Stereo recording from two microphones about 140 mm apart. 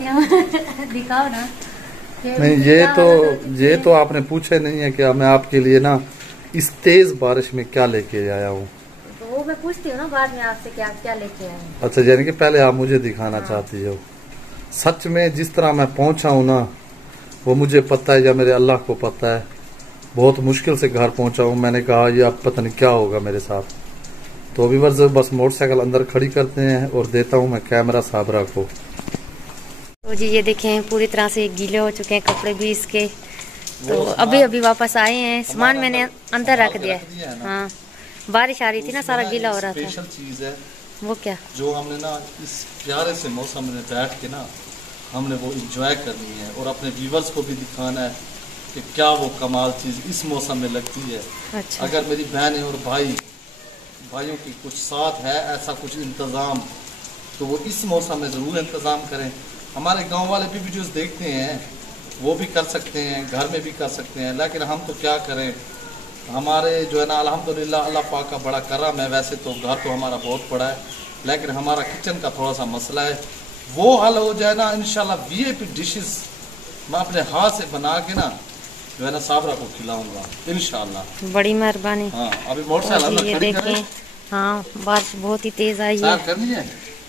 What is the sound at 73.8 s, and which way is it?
A man's voice, 5° right (ahead or behind).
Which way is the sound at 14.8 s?
20° right (ahead or behind).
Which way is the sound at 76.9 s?
5° right (ahead or behind).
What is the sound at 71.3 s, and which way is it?
A man's voice, 10° right (ahead or behind).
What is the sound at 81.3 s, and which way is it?
Stir, 5° right (ahead or behind).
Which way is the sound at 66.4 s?
10° right (ahead or behind).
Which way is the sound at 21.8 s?
20° right (ahead or behind).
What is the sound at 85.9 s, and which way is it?
Speech, 5° left (ahead or behind).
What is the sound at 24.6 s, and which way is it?
Speech, 20° right (ahead or behind).